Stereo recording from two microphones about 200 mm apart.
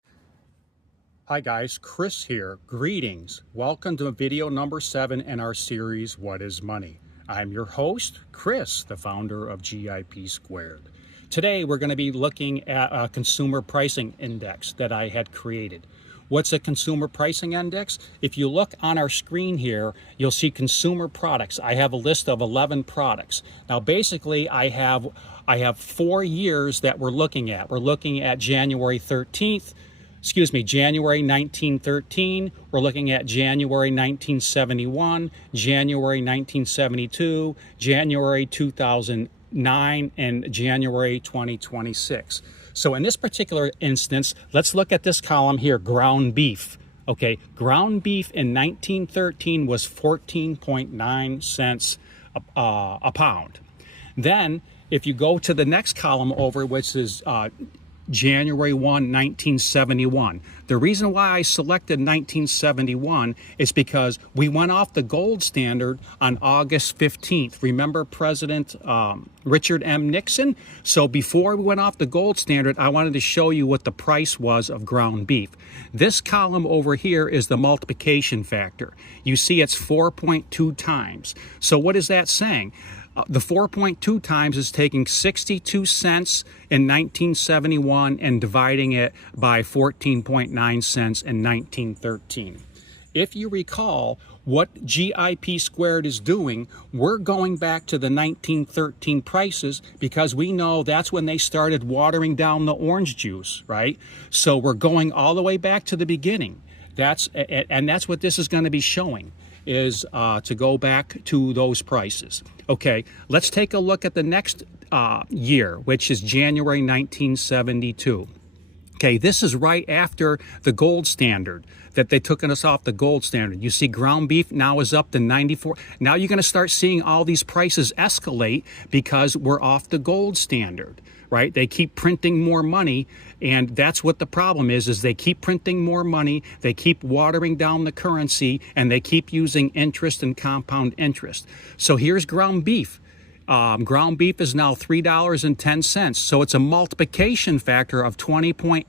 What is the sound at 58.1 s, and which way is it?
Speech, 45° left (ahead or behind).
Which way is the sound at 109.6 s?
25° left (ahead or behind).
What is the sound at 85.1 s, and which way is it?
Speech, 55° left (ahead or behind).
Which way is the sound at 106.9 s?
30° left (ahead or behind).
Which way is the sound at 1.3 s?
20° left (ahead or behind).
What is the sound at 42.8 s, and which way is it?
Speech, 25° left (ahead or behind).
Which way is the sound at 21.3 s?
30° left (ahead or behind).